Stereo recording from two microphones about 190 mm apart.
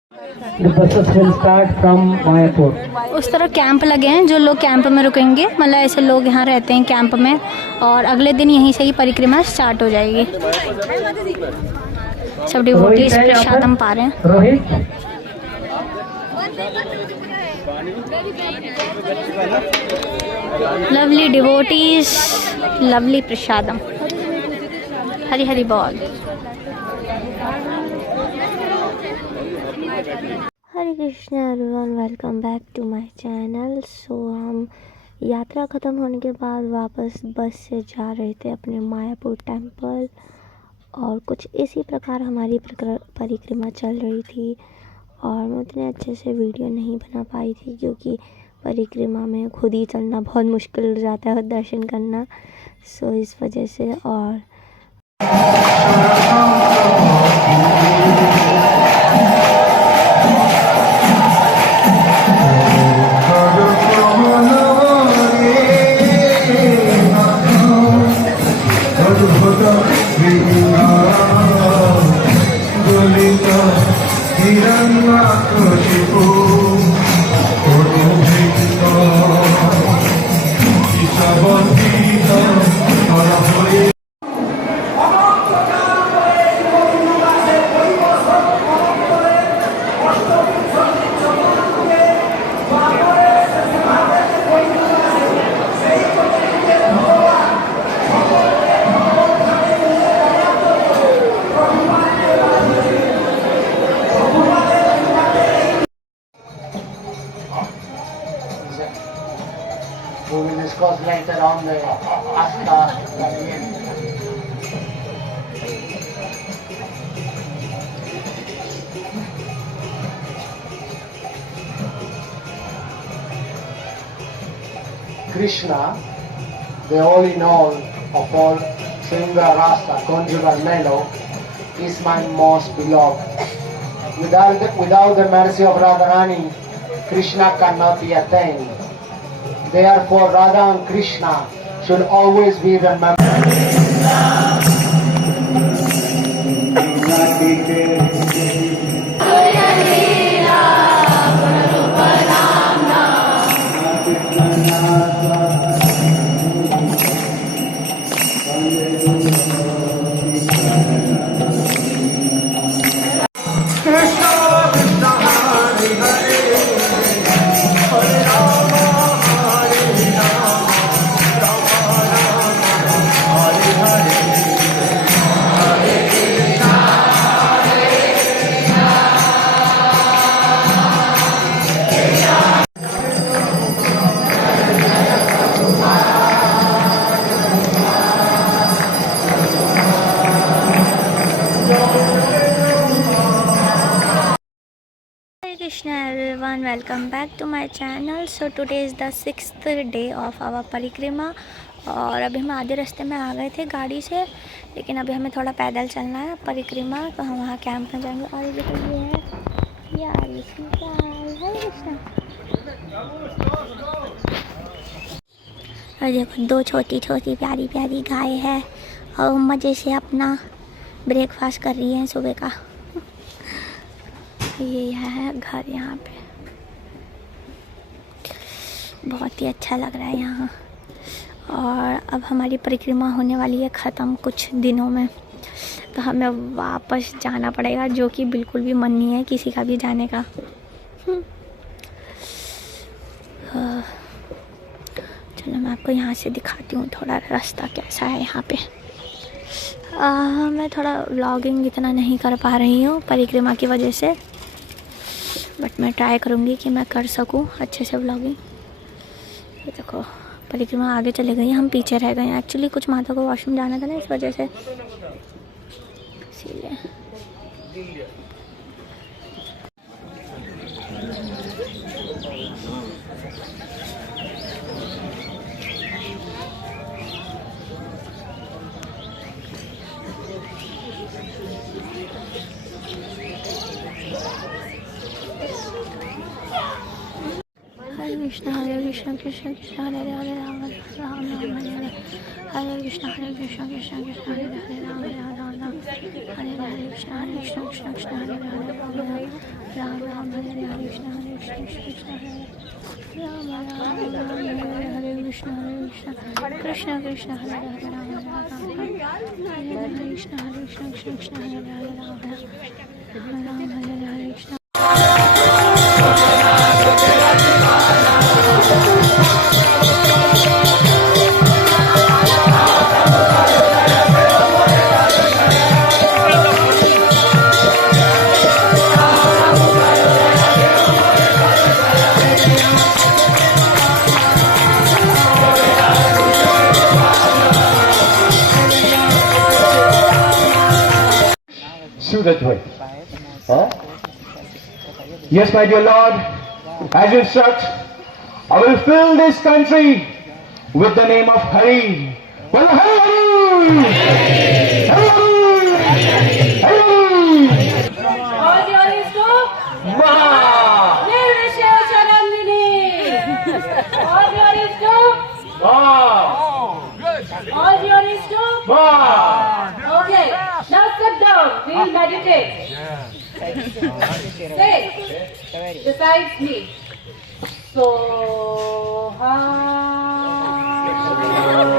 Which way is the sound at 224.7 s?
5° left (ahead or behind).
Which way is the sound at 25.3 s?
5° left (ahead or behind).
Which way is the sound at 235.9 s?
10° left (ahead or behind).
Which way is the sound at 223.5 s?
10° left (ahead or behind).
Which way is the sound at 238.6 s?
10° left (ahead or behind).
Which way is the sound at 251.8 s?
20° left (ahead or behind).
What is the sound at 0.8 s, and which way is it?
A man's voice, 45° right (ahead or behind).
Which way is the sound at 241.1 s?
5° left (ahead or behind).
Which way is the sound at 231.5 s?
20° left (ahead or behind).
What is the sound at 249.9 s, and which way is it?
Speech, 15° left (ahead or behind).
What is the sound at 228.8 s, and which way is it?
A woman's voice, 20° left (ahead or behind).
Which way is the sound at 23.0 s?
Centre (ahead or behind).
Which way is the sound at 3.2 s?
20° left (ahead or behind).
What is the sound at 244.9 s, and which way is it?
Speech, 15° left (ahead or behind).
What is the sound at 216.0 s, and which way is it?
A woman's voice, 20° left (ahead or behind).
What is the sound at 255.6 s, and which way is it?
Speech, 35° left (ahead or behind).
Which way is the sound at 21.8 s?
25° left (ahead or behind).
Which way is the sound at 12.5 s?
30° left (ahead or behind).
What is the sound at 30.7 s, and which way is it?
Speech, 30° left (ahead or behind).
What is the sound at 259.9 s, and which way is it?
Speech, 10° left (ahead or behind).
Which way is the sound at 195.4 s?
5° right (ahead or behind).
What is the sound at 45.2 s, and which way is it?
Speech, 35° left (ahead or behind).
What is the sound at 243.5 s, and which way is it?
Speech, 25° left (ahead or behind).